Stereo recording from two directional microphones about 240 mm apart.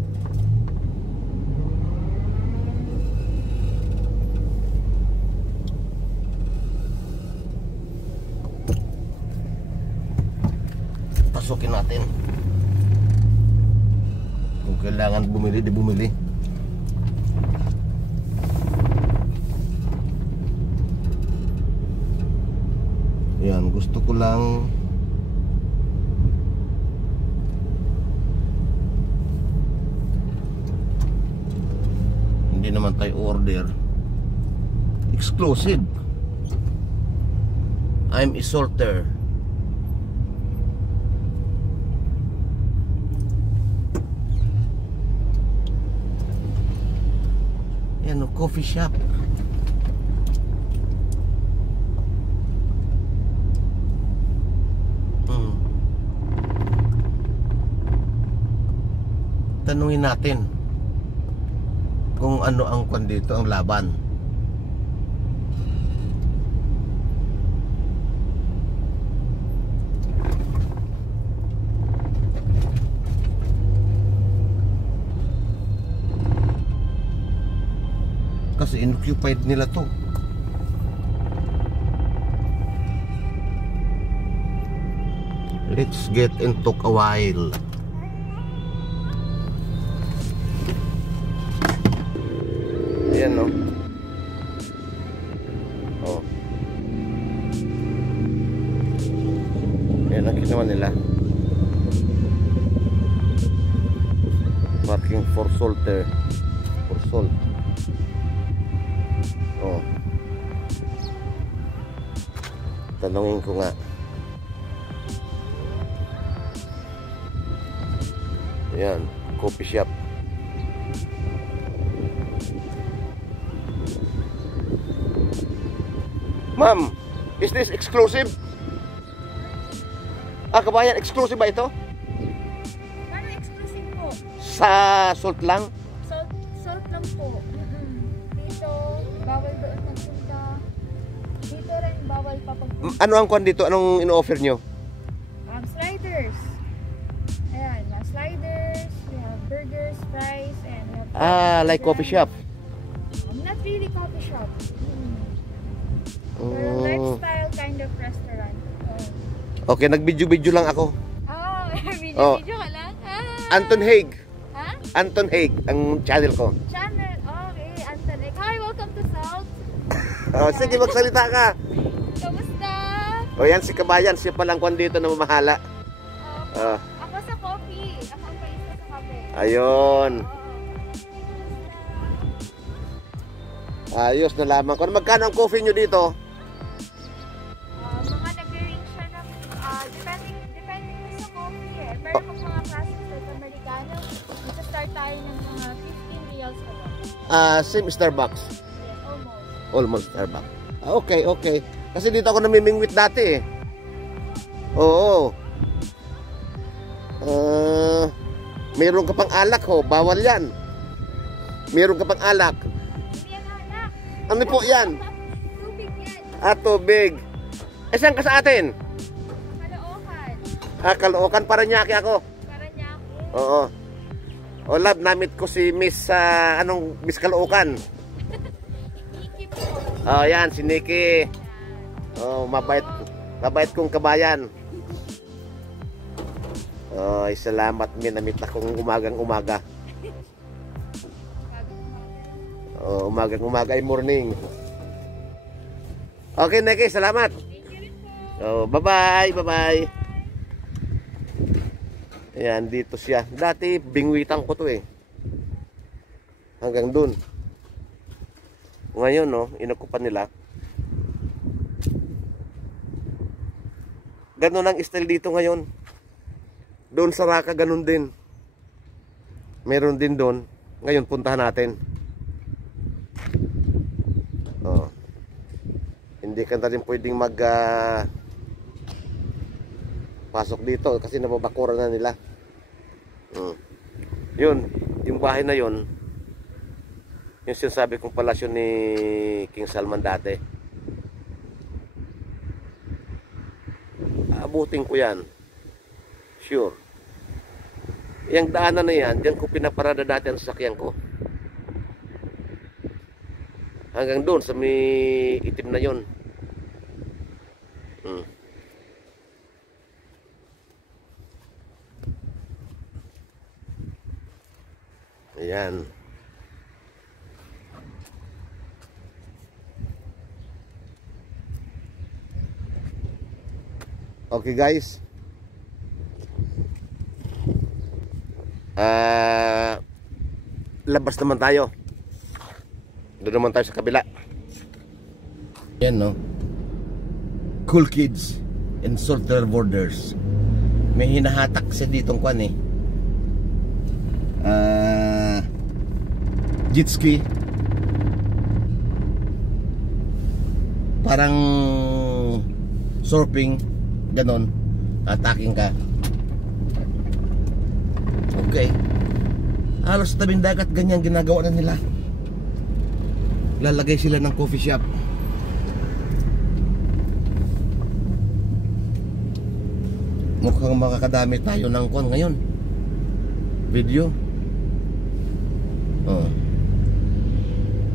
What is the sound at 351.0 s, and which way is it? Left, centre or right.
Speech, centre.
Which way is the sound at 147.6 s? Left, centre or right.
Left.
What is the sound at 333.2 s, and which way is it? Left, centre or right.
Speech, centre.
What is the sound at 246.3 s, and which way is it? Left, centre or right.
Speech, centre.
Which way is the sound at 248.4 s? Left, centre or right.
Centre.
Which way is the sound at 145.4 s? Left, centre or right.
Left.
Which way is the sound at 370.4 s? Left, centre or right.
Right.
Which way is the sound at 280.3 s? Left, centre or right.
Centre.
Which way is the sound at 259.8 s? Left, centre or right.
Centre.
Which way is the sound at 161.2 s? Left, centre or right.
Centre.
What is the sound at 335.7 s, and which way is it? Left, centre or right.
Speech, right.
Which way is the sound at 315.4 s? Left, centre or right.
Centre.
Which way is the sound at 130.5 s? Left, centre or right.
Centre.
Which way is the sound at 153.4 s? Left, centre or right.
Left.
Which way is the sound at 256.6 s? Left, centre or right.
Centre.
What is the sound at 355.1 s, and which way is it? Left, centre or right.
A man's voice, centre.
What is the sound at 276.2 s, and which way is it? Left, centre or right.
A man's voice, centre.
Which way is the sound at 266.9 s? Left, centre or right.
Centre.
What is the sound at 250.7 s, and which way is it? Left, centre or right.
Horse, left.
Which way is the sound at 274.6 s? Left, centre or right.
Centre.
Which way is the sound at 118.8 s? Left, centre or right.
Centre.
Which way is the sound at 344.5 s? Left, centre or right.
Right.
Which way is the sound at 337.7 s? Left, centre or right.
Centre.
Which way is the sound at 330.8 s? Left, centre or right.
Centre.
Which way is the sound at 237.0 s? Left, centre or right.
Centre.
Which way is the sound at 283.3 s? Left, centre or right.
Centre.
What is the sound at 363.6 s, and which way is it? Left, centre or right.
A man's voice, right.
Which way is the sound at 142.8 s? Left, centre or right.
Centre.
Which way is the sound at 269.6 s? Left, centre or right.
Centre.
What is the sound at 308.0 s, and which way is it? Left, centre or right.
Speech, centre.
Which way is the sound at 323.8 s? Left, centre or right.
Centre.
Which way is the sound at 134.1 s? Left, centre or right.
Centre.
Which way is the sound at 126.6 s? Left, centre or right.
Centre.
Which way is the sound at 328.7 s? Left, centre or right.
Centre.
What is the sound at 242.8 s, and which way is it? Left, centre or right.
Speech, centre.